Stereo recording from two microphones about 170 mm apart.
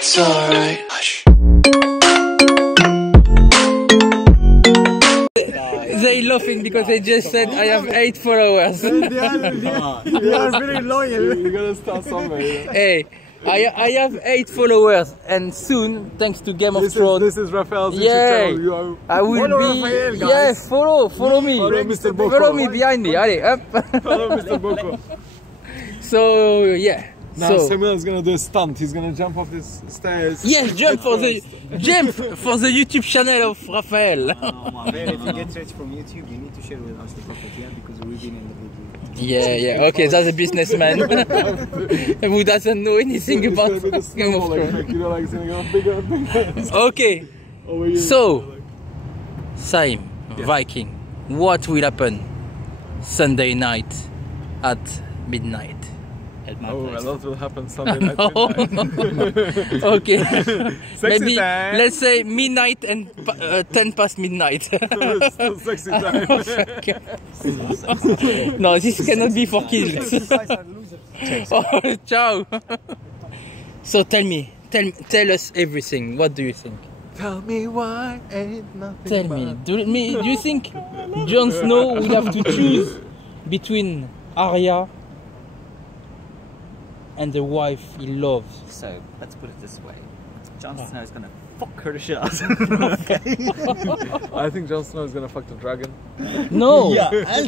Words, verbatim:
It's alright. Hush. They laughing because they just said I have eight followers. They are, they are very loyal. You gotta start somewhere. Yeah. Hey, I I have eight followers, and soon, thanks to Game of this Thrones, is, this is Raphael's YouTube channel. You are I will follow be. Raphael, guys. Yeah, follow, follow me. Follow Mister Boko. Follow me behind me. Allez, up. Follow Mister Boko. So yeah. Now so, Samuel is gonna do a stunt. He's gonna jump off this stairs. Yes, jump for the jump for the YouTube channel of Raphael. Oh, if you get rich from YouTube, you need to share with us the profit, yeah, because we've been in the video. Yeah, yeah. Okay, that's a businessman who doesn't know anything about Game of Thrones. Okay, so Saim, yeah. Viking, what will happen Sunday night at midnight? Oh, place. A lot will happen Sunday night. Okay. Maybe time. Let's say midnight and uh, ten past midnight. Still sexy time. No, this cannot be for kids. Oh, ciao. So tell me, tell tell us everything. What do you think? Tell me why ain't nothing. Tell me. Do me. Do you think Jon Snow will have to choose between Arya and the wife he loves? So, let's put it this way. Jon oh. Snow is gonna fuck her to shit. Okay. I think Jon Snow is gonna fuck the dragon. No! Yeah.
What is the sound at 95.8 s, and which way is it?
Speech, 30° right (ahead or behind).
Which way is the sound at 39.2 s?
50° left (ahead or behind).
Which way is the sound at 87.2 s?
35° left (ahead or behind).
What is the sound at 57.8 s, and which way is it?
Speech, 30° left (ahead or behind).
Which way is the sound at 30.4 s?
35° left (ahead or behind).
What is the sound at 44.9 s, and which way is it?
Speech, 15° right (ahead or behind).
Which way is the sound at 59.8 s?
35° left (ahead or behind).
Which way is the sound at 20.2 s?
20° left (ahead or behind).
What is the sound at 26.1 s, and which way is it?
Speech, 55° left (ahead or behind).